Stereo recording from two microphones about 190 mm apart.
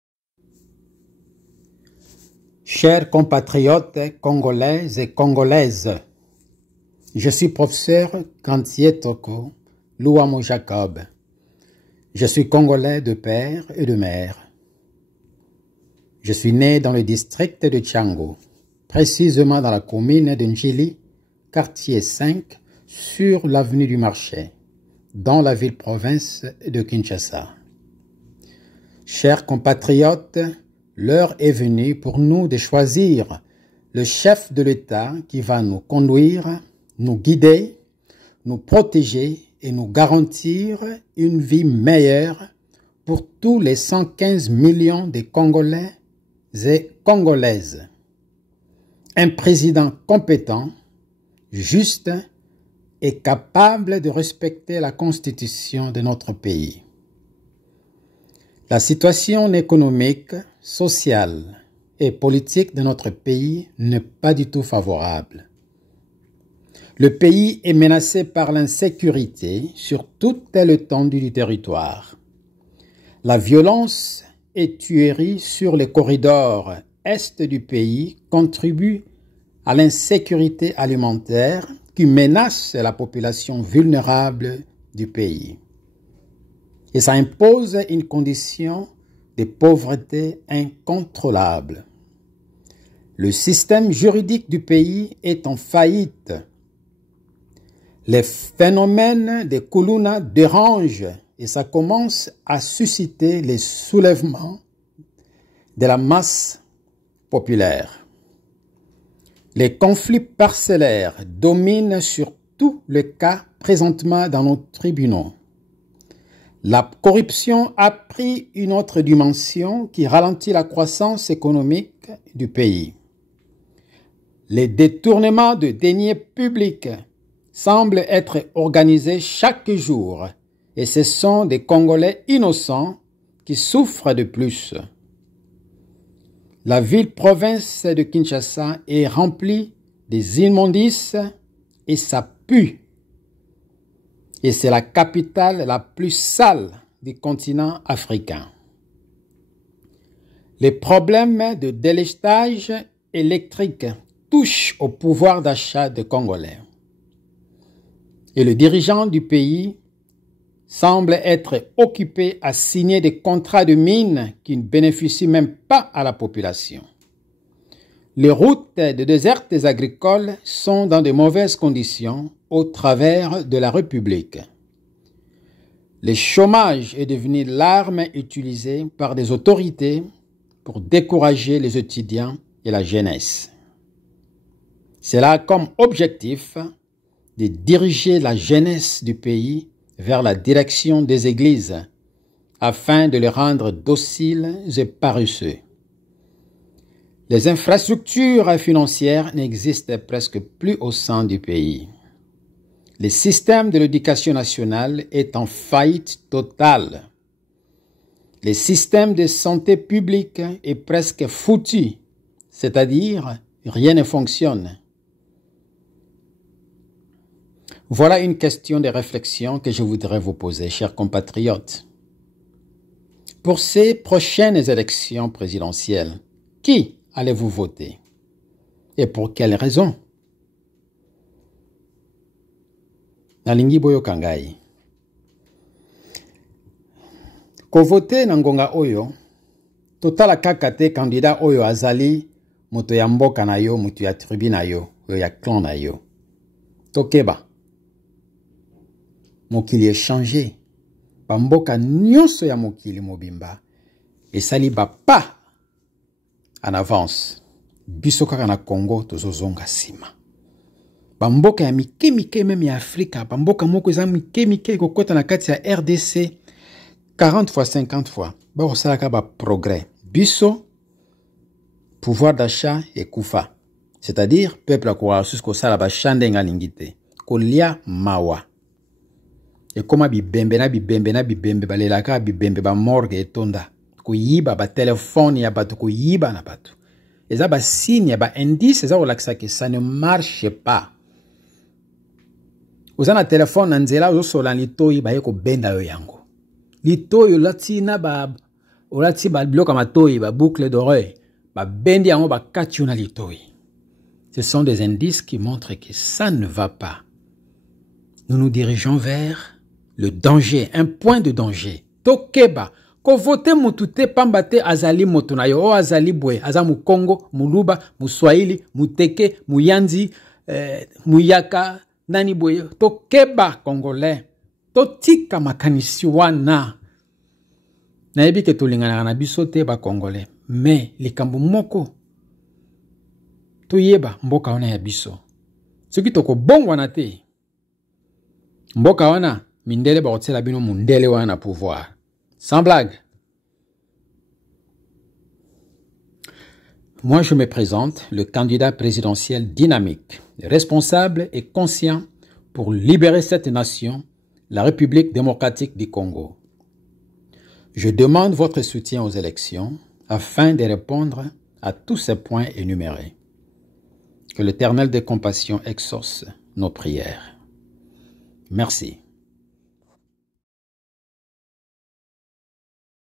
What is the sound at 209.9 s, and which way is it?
Speech, centre (ahead or behind).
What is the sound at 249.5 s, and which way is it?
A man's voice, 15° right (ahead or behind).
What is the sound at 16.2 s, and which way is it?
Speech, 15° right (ahead or behind).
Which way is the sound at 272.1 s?
15° right (ahead or behind).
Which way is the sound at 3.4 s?
35° right (ahead or behind).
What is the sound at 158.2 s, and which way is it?
Speech, 5° right (ahead or behind).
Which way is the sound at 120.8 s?
40° right (ahead or behind).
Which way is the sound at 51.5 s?
25° right (ahead or behind).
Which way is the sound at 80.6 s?
40° right (ahead or behind).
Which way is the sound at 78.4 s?
15° right (ahead or behind).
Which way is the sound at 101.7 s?
45° right (ahead or behind).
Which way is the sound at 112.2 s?
50° right (ahead or behind).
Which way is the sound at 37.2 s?
20° right (ahead or behind).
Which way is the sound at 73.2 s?
15° right (ahead or behind).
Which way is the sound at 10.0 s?
50° right (ahead or behind).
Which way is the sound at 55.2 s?
20° right (ahead or behind).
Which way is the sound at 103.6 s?
45° right (ahead or behind).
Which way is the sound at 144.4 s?
5° right (ahead or behind).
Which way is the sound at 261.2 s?
15° right (ahead or behind).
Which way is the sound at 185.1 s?
5° right (ahead or behind).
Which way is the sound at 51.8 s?
50° right (ahead or behind).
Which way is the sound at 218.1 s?
5° right (ahead or behind).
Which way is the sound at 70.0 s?
55° right (ahead or behind).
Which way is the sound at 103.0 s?
20° right (ahead or behind).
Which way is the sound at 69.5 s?
55° right (ahead or behind).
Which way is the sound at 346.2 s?
Centre (ahead or behind).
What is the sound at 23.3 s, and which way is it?
Speech, 20° right (ahead or behind).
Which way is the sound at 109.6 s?
25° right (ahead or behind).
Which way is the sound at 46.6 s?
20° right (ahead or behind).